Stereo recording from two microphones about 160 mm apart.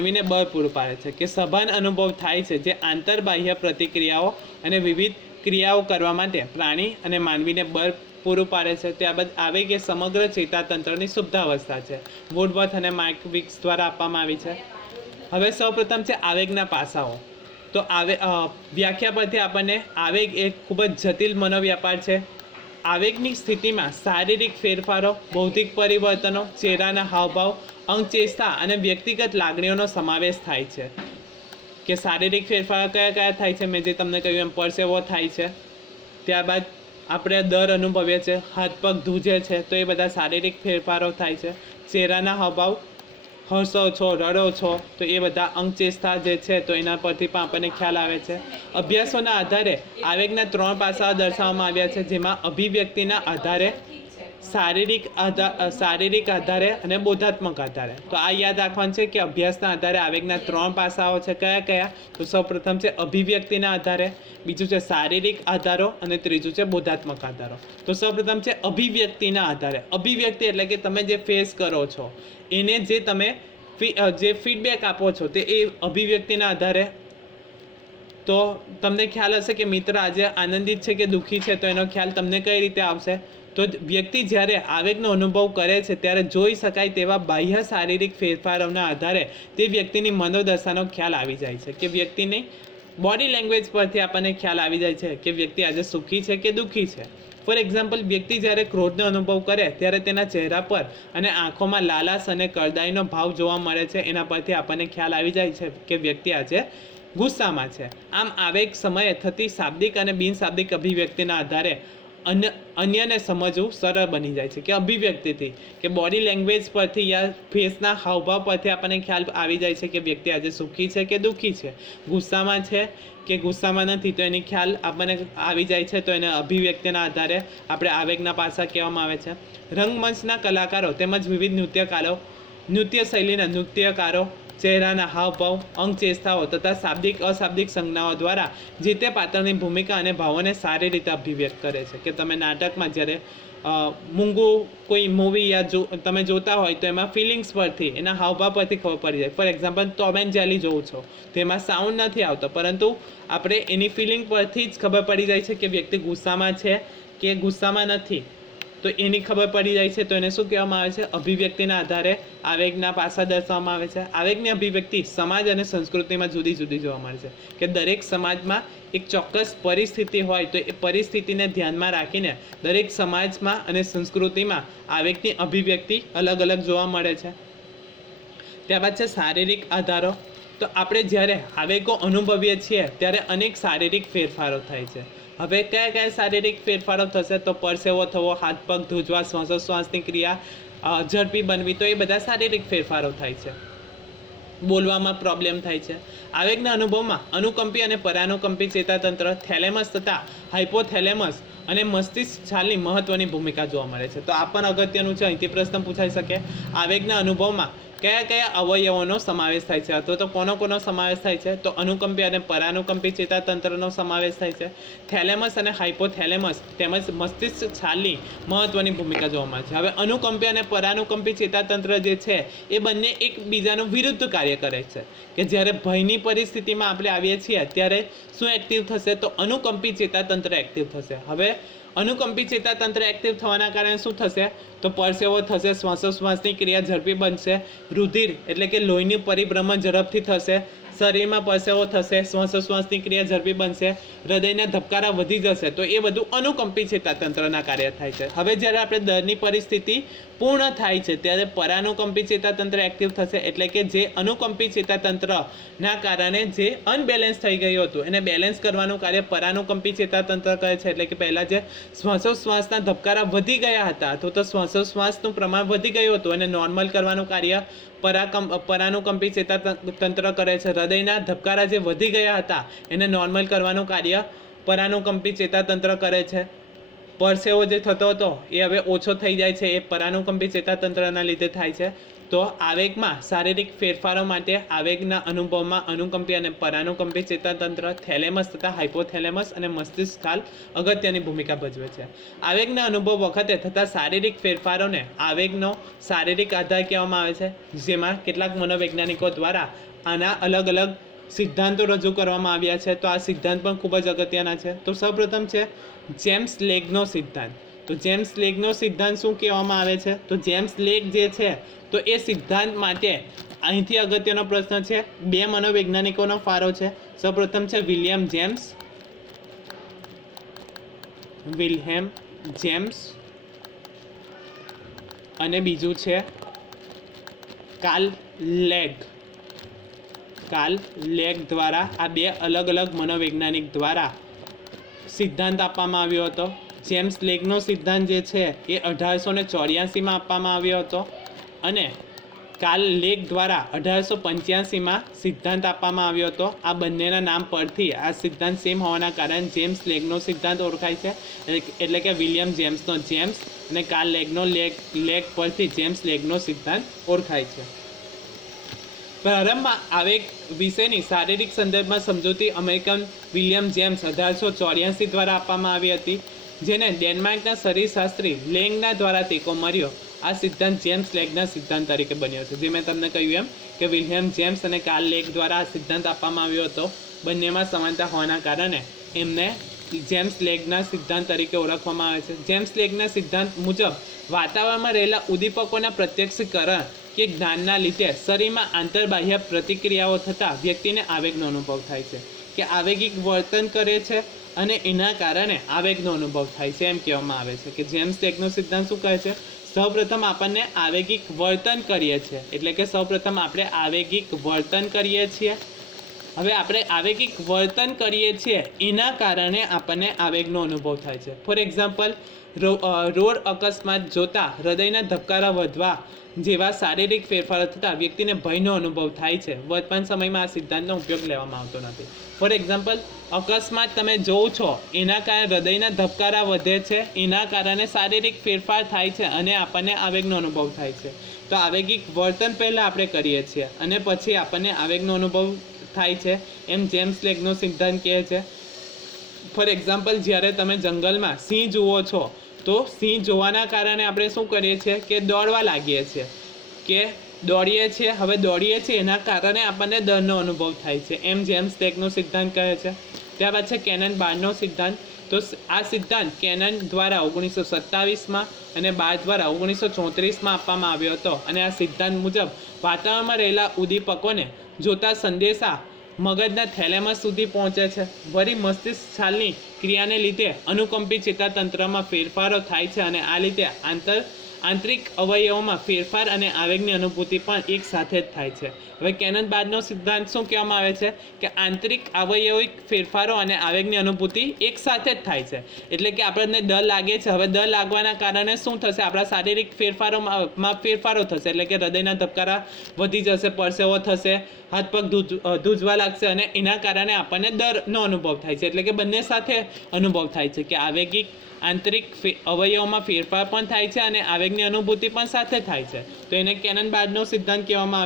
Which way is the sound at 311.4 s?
55° left (ahead or behind).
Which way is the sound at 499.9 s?
50° left (ahead or behind).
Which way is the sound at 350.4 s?
55° left (ahead or behind).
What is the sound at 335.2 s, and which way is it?
A man's voice, 60° left (ahead or behind).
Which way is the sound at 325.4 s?
60° left (ahead or behind).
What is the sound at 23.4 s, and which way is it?
Speech, 60° left (ahead or behind).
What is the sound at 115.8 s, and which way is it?
A man's voice, 55° left (ahead or behind).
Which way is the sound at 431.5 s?
70° left (ahead or behind).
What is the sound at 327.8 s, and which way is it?
A man's voice, 65° left (ahead or behind).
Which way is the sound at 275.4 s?
65° left (ahead or behind).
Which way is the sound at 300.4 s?
60° left (ahead or behind).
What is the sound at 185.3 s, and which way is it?
A man's voice, 60° left (ahead or behind).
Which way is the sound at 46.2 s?
55° left (ahead or behind).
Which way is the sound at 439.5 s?
65° left (ahead or behind).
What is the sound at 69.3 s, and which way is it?
Speech, 55° left (ahead or behind).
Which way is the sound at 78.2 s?
60° left (ahead or behind).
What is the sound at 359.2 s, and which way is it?
Speech, 60° left (ahead or behind).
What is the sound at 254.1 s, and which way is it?
A man's voice, 55° left (ahead or behind).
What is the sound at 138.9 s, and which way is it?
A man's voice, 60° left (ahead or behind).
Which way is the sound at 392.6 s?
60° left (ahead or behind).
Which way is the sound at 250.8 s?
60° left (ahead or behind).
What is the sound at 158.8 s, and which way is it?
A man's voice, 60° left (ahead or behind).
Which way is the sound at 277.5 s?
60° left (ahead or behind).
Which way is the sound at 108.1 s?
60° left (ahead or behind).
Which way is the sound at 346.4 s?
55° left (ahead or behind).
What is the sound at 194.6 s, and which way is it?
A man's voice, 55° left (ahead or behind).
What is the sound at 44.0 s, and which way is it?
Speech, 60° left (ahead or behind).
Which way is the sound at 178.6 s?
65° left (ahead or behind).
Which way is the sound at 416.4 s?
60° left (ahead or behind).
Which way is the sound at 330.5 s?
65° left (ahead or behind).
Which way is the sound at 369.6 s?
60° left (ahead or behind).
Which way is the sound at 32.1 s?
55° left (ahead or behind).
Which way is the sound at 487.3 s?
60° left (ahead or behind).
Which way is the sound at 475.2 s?
60° left (ahead or behind).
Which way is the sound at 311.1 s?
35° left (ahead or behind).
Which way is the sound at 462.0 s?
60° left (ahead or behind).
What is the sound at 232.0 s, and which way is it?
Speech, 60° left (ahead or behind).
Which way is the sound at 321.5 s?
55° left (ahead or behind).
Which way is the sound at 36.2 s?
60° left (ahead or behind).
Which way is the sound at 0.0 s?
55° left (ahead or behind).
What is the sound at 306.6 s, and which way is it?
Speech, 60° left (ahead or behind).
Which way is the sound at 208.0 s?
60° left (ahead or behind).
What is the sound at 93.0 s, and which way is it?
A man's voice, 60° left (ahead or behind).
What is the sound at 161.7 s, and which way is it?
A man's voice, 60° left (ahead or behind).